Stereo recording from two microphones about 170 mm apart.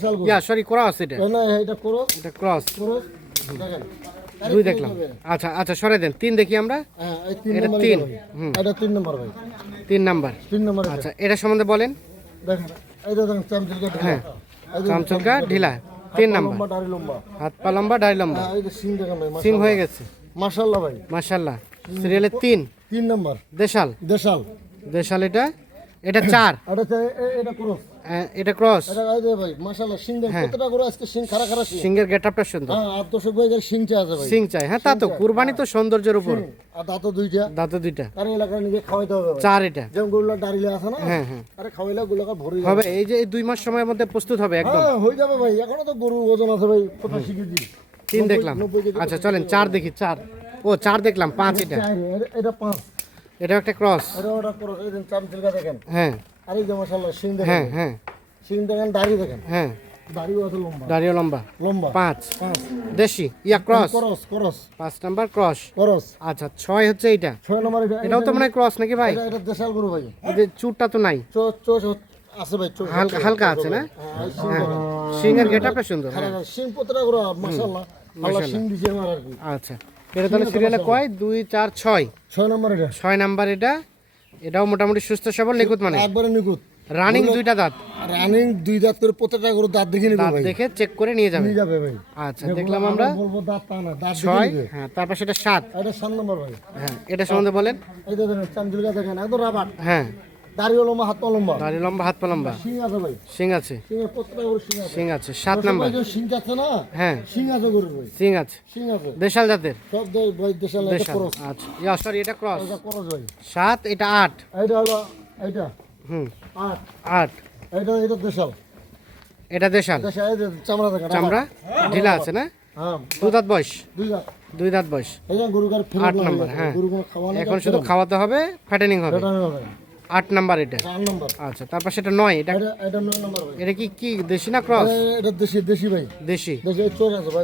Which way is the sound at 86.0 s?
85° right.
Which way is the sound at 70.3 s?
5° left (ahead or behind).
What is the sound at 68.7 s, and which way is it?
Speech, 5° right (ahead or behind).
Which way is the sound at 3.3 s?
25° left (ahead or behind).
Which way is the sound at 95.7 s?
45° right (ahead or behind).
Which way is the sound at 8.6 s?
15° left (ahead or behind).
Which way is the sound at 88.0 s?
80° right.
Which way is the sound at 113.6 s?
Centre (ahead or behind).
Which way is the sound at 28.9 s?
25° left (ahead or behind).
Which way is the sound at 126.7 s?
55° left (ahead or behind).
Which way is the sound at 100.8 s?
20° right (ahead or behind).